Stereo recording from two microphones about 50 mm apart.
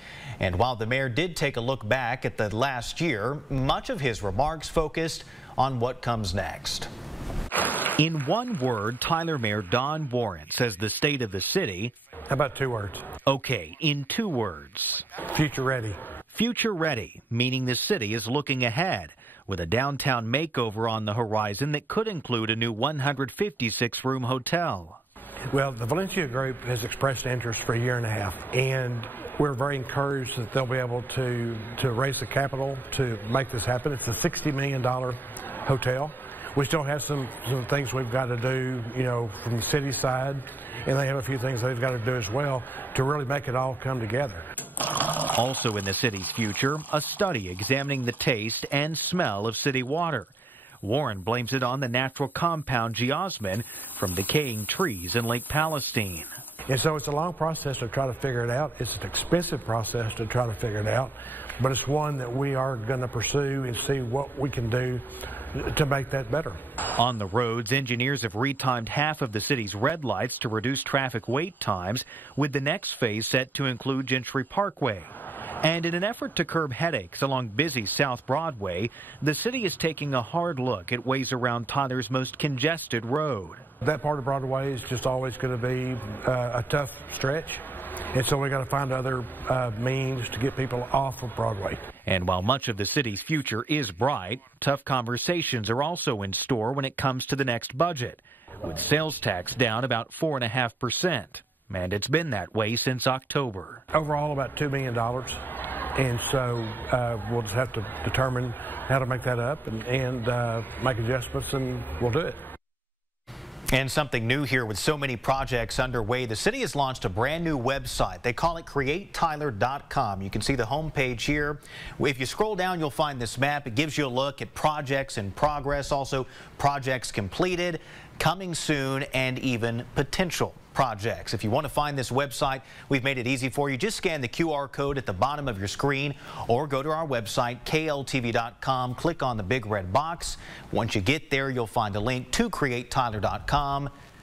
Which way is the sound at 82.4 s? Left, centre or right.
Left.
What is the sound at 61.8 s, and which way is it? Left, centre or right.
A man's voice, left.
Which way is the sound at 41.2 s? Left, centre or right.
Left.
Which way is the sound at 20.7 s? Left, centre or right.
Left.